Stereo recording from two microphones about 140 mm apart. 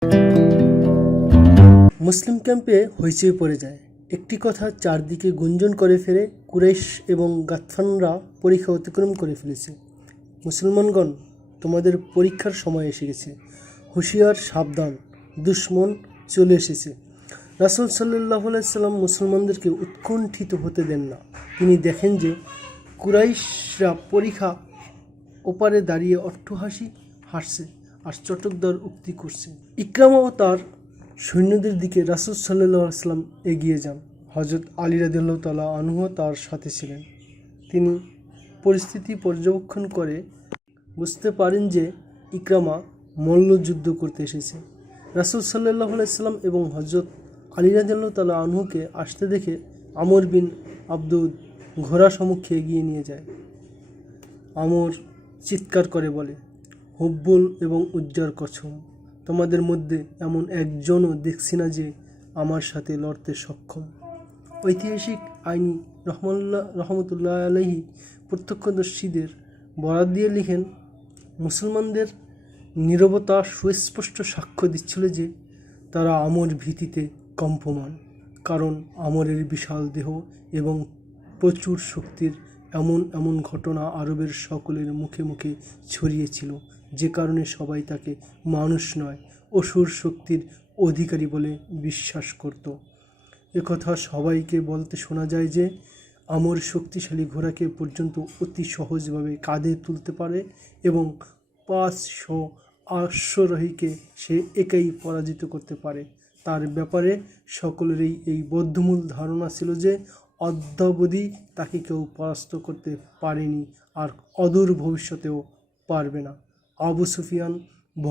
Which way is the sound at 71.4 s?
20° right (ahead or behind).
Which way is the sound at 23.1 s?
10° right (ahead or behind).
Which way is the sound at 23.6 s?
10° right (ahead or behind).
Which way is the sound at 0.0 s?
Centre (ahead or behind).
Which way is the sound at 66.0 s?
20° right (ahead or behind).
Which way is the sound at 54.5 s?
15° right (ahead or behind).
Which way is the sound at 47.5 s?
15° right (ahead or behind).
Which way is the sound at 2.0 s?
20° right (ahead or behind).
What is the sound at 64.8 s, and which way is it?
Speech, 10° right (ahead or behind).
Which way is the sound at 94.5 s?
15° right (ahead or behind).